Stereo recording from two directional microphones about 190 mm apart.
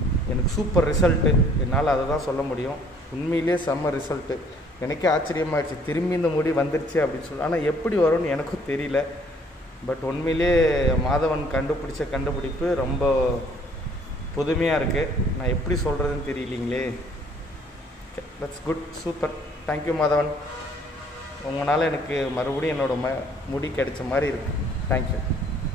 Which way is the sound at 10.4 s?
5° left (ahead or behind).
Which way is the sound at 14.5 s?
5° left (ahead or behind).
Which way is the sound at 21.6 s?
Centre (ahead or behind).